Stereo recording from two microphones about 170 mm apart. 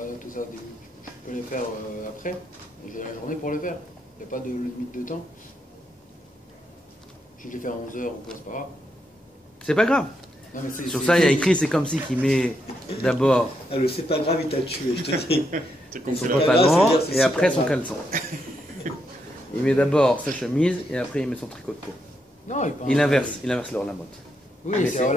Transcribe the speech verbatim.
Tout ça, je peux les faire euh, après. J'ai la journée pour les faire. Il n'y a pas de limite de temps. Si je les fais à onze heures ou quoi, c'est pas grave. C'est pas grave. Non, mais sur ça, il y a écrit, c'est comme si qui met d'abord. Ah, le c'est pas grave, il t'a tué, je te dis. Son pantalon et après son caleçon. Il met d'abord sa chemise et après il met son tricot de peau. Non, il, il inverse, il inverse leur la mode. Oui, c'est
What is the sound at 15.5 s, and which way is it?
Speech, 50° right (ahead or behind).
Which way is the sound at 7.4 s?
50° left (ahead or behind).